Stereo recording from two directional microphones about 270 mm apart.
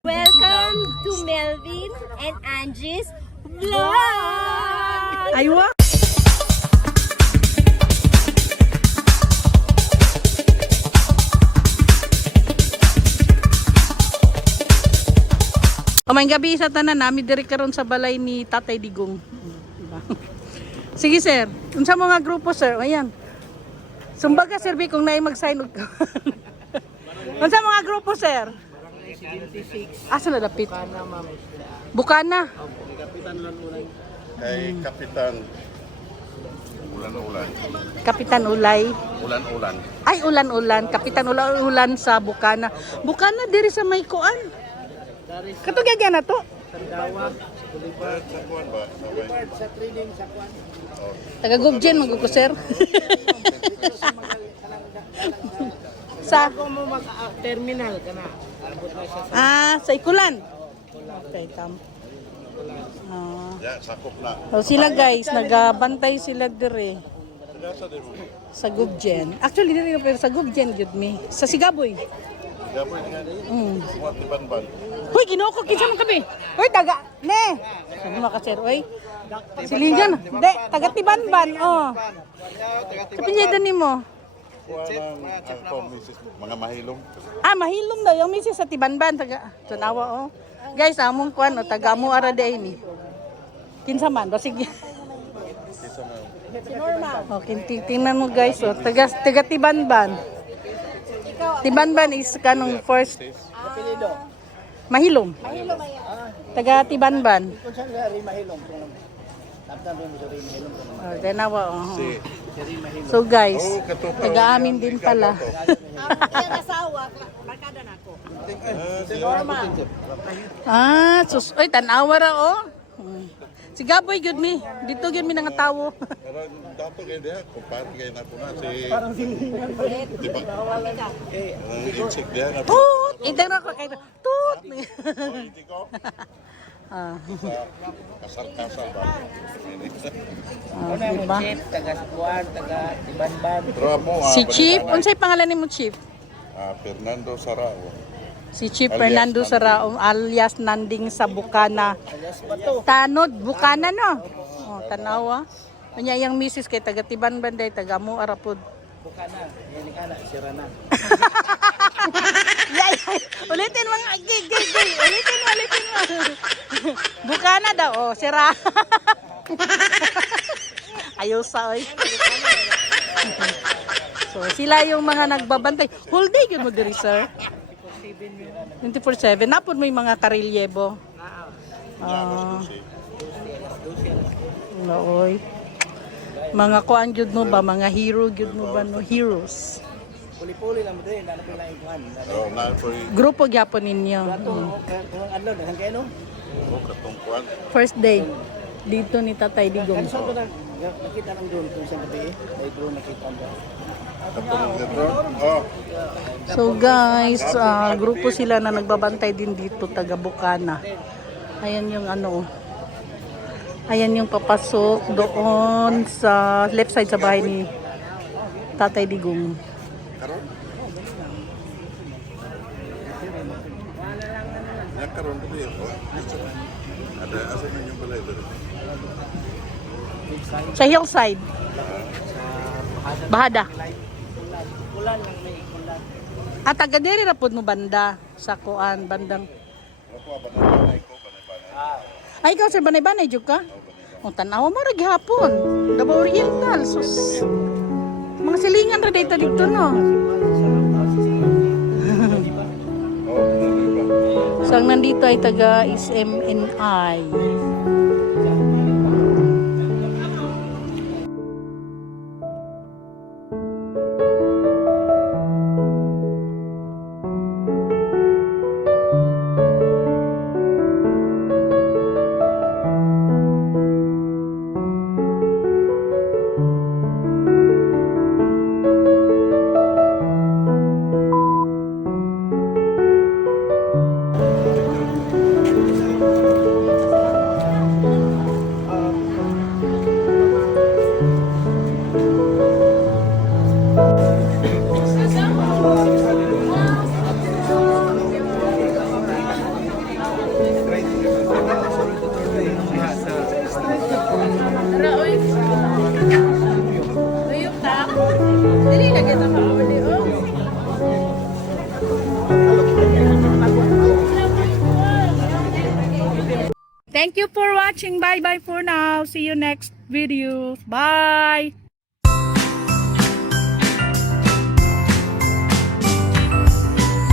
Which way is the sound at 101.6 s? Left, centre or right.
Centre.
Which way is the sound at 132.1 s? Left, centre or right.
Left.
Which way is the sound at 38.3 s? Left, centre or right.
Centre.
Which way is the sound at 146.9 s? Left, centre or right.
Centre.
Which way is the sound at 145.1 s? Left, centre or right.
Centre.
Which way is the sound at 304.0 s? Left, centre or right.
Centre.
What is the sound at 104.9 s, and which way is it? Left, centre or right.
A woman's voice, centre.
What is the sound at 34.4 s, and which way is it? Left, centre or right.
Speech, centre.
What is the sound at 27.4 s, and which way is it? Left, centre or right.
Speech, centre.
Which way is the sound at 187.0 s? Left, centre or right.
Centre.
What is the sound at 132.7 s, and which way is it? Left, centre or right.
Speech, left.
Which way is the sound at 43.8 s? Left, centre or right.
Centre.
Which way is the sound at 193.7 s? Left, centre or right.
Left.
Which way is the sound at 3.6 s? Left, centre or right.
Centre.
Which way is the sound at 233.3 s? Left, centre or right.
Centre.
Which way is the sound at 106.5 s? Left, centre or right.
Centre.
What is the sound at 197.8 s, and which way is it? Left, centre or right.
Speech, left.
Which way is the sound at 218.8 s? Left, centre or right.
Centre.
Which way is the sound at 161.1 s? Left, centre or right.
Centre.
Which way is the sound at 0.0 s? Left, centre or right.
Centre.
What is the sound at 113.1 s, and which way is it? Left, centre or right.
A woman's voice, centre.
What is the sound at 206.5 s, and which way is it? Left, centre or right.
Speech, centre.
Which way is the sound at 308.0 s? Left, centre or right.
Centre.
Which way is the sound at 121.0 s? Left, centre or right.
Left.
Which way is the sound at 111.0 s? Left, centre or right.
Centre.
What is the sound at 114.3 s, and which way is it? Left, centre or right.
Speech, left.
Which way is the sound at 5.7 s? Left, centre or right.
Centre.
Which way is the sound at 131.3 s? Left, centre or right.
Left.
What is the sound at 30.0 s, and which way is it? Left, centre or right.
Speech, centre.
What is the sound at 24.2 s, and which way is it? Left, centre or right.
Speech, centre.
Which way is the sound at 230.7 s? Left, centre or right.
Centre.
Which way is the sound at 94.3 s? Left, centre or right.
Centre.